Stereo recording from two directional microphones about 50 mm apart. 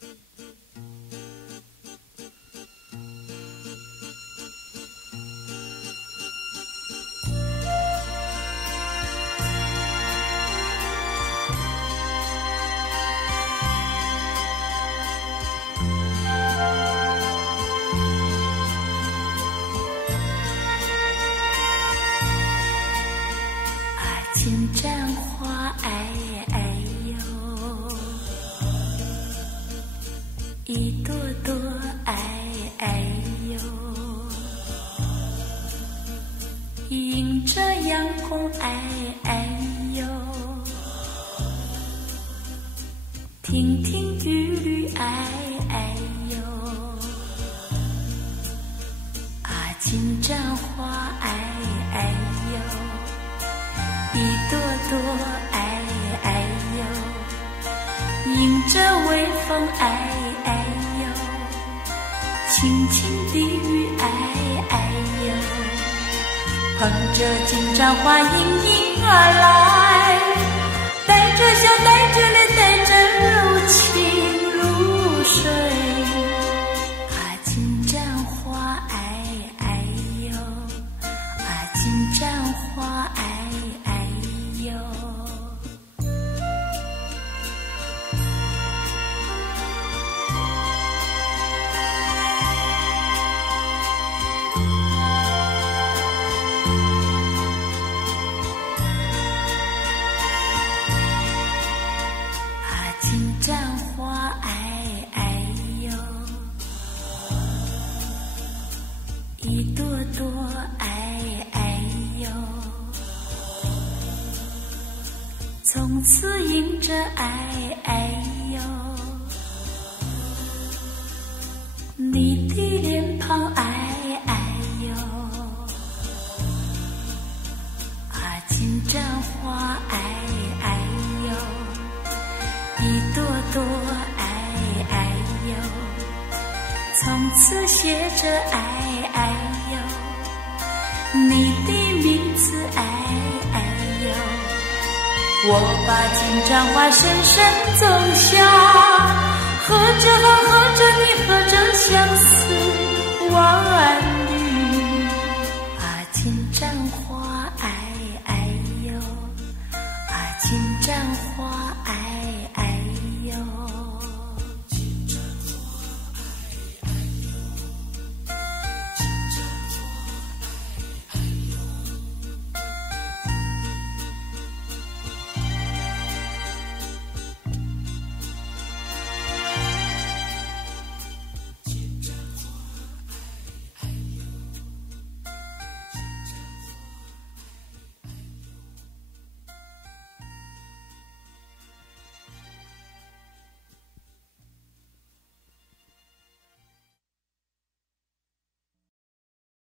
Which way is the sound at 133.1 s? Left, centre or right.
Right.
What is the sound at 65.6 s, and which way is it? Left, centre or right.
Music, right.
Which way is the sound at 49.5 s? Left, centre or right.
Right.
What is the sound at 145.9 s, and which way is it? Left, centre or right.
Music, right.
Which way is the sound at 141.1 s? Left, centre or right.
Right.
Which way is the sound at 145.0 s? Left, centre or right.
Right.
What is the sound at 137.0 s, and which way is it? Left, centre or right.
Music, right.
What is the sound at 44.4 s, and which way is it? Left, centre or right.
Music, right.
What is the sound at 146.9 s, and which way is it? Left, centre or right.
Music, right.